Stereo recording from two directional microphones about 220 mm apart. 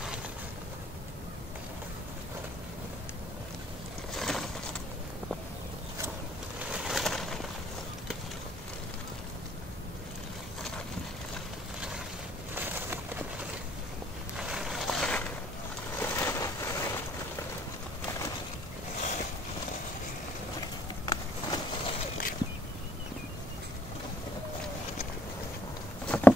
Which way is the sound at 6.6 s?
5° right (ahead or behind).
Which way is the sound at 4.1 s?
Centre (ahead or behind).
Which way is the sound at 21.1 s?
20° left (ahead or behind).